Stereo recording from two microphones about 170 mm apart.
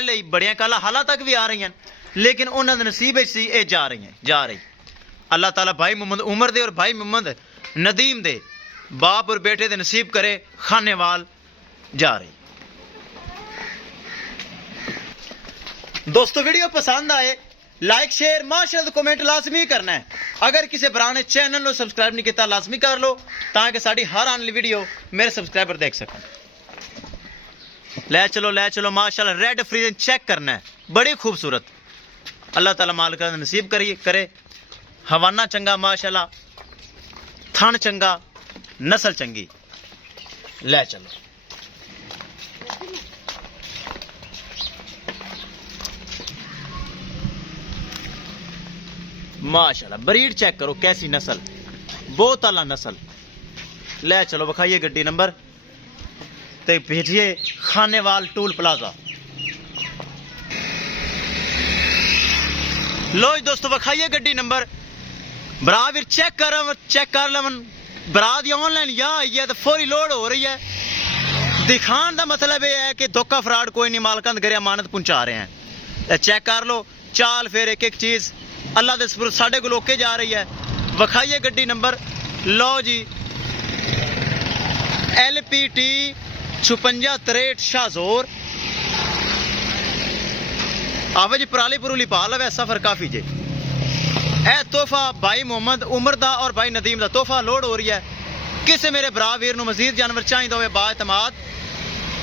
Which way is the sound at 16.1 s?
15° left (ahead or behind).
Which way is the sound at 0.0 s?
10° left (ahead or behind).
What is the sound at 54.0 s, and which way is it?
A man's voice, 20° left (ahead or behind).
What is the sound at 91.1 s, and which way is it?
Speech, 5° left (ahead or behind).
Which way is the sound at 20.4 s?
10° left (ahead or behind).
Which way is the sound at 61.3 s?
70° right (ahead or behind).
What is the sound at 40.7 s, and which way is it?
Speech, 25° left (ahead or behind).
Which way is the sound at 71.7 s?
10° left (ahead or behind).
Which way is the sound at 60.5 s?
65° right (ahead or behind).